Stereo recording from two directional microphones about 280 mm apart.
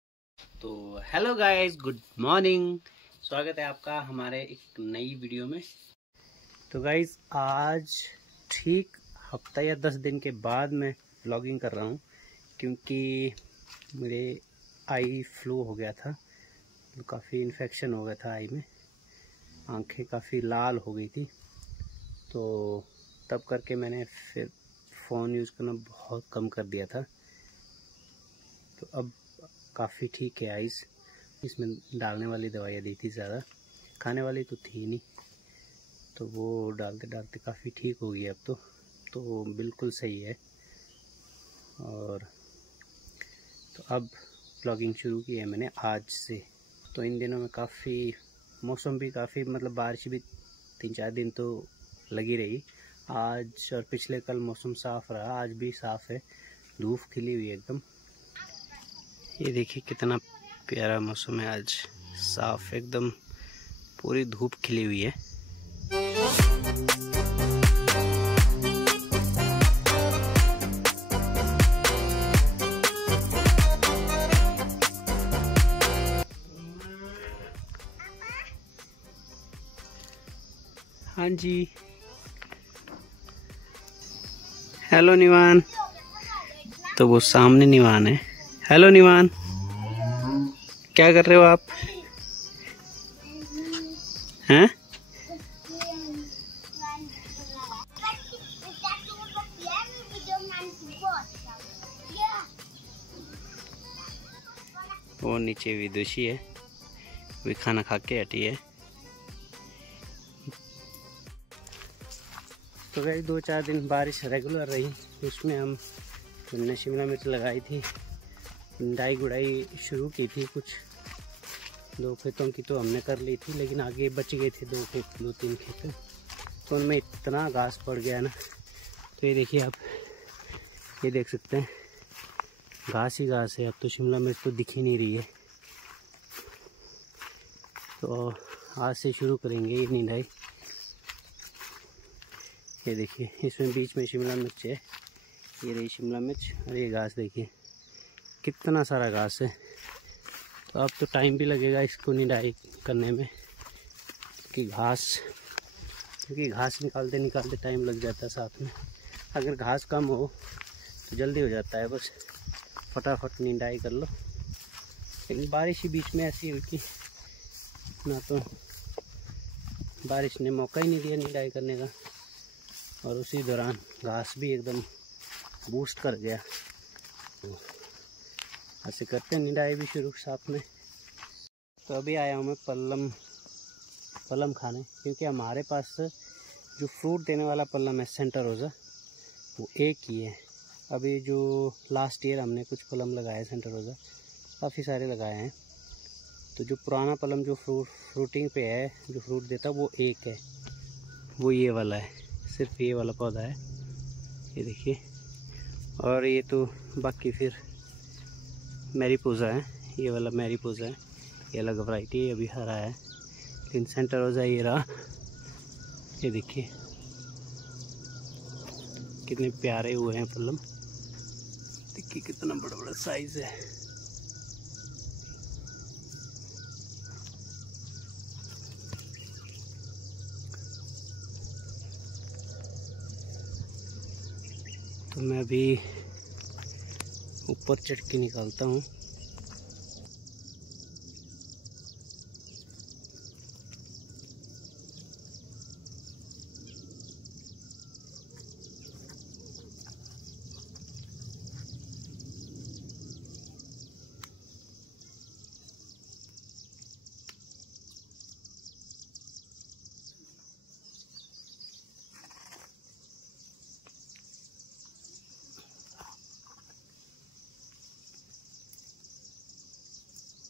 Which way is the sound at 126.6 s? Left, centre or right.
Centre.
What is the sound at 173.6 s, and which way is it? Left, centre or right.
Speech, centre.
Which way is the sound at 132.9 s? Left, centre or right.
Centre.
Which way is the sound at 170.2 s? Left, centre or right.
Centre.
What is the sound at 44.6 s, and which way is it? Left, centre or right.
Speech, centre.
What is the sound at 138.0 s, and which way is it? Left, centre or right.
Speech, centre.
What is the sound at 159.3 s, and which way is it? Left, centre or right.
Speech, centre.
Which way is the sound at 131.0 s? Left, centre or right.
Centre.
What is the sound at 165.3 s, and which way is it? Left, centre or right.
Speech, centre.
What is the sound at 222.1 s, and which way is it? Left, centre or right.
Speech, centre.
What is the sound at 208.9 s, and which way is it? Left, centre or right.
Speech, centre.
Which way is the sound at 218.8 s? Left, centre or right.
Centre.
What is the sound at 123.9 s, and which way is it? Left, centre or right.
Speech, centre.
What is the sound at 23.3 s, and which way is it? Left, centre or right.
Speech, centre.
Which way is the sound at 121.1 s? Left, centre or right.
Centre.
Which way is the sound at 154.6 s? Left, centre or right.
Centre.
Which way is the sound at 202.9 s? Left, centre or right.
Centre.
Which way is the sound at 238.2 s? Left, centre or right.
Right.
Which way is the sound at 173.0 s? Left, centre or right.
Right.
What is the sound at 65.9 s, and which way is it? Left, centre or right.
Music, centre.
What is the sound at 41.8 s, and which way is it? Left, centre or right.
Speech, centre.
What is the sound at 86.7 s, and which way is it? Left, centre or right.
Speech, centre.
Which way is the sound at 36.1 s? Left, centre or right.
Centre.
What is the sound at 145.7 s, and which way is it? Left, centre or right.
Speech, centre.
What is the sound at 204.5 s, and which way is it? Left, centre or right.
Speech, centre.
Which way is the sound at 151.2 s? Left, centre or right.
Centre.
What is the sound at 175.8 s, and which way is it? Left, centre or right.
Speech, centre.